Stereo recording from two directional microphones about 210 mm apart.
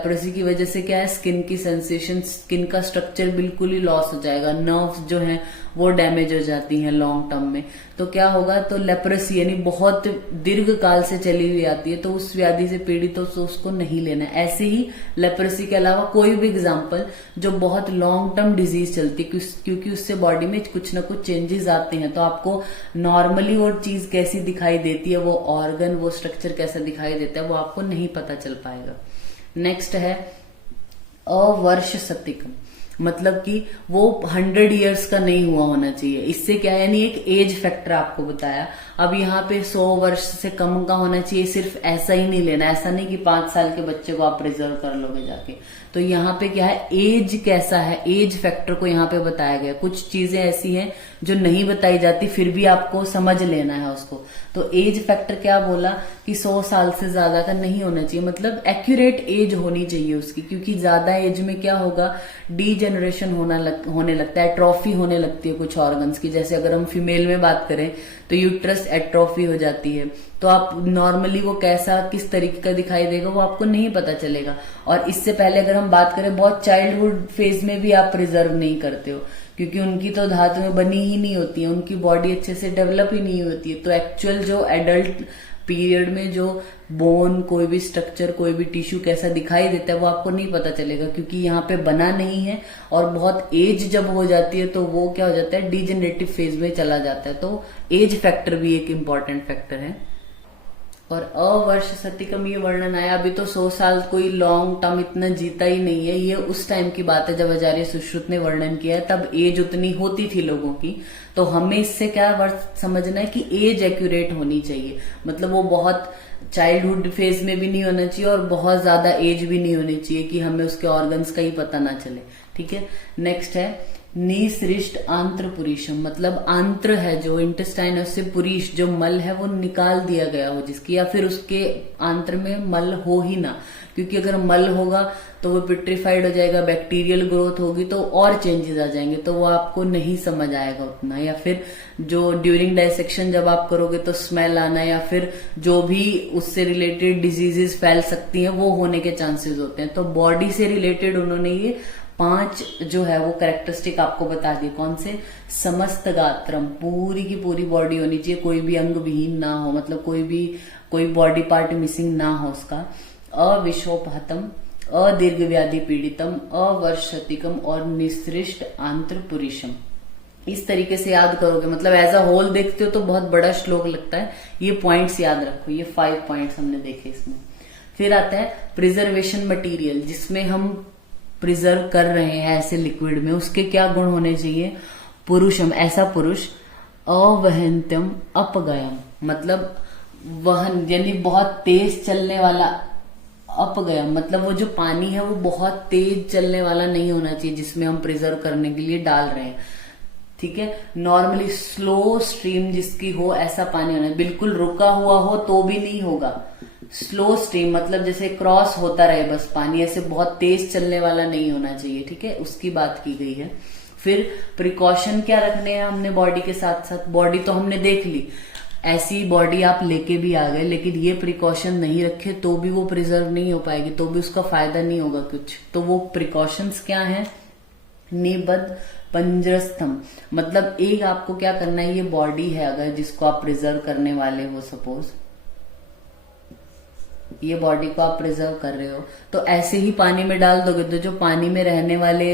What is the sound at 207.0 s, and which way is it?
A woman's voice, 40° left (ahead or behind).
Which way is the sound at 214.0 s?
45° left (ahead or behind).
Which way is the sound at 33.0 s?
50° left (ahead or behind).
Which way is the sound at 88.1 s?
45° left (ahead or behind).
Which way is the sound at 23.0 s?
40° left (ahead or behind).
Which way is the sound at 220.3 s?
40° left (ahead or behind).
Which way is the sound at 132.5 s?
45° left (ahead or behind).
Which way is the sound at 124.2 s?
35° left (ahead or behind).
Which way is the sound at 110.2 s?
45° left (ahead or behind).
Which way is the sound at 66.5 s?
45° left (ahead or behind).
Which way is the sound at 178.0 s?
45° left (ahead or behind).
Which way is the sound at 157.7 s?
40° left (ahead or behind).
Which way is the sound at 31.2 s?
35° left (ahead or behind).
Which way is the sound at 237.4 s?
40° left (ahead or behind).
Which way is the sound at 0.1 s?
45° left (ahead or behind).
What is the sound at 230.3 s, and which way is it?
Speech, 45° left (ahead or behind).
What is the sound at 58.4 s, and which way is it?
A woman's voice, 45° left (ahead or behind).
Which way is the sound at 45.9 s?
45° left (ahead or behind).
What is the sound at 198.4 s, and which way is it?
A woman's voice, 45° left (ahead or behind).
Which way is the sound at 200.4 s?
40° left (ahead or behind).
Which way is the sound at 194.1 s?
40° left (ahead or behind).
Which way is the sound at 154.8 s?
45° left (ahead or behind).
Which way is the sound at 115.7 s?
45° left (ahead or behind).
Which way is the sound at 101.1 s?
45° left (ahead or behind).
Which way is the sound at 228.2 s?
40° left (ahead or behind).